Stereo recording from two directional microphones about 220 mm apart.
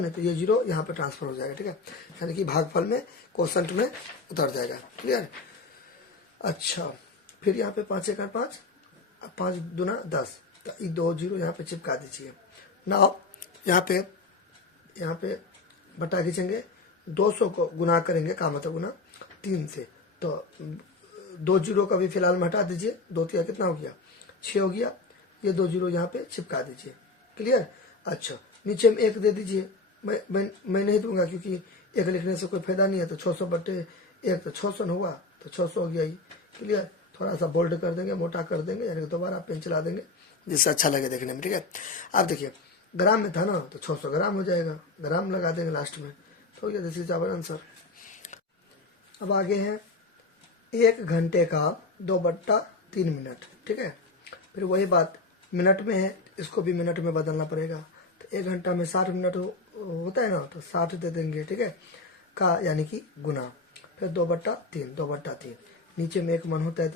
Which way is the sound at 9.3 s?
45° left (ahead or behind).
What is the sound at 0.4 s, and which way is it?
Speech, 45° left (ahead or behind).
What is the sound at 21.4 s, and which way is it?
Speech, 45° left (ahead or behind).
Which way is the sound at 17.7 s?
45° left (ahead or behind).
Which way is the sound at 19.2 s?
50° left (ahead or behind).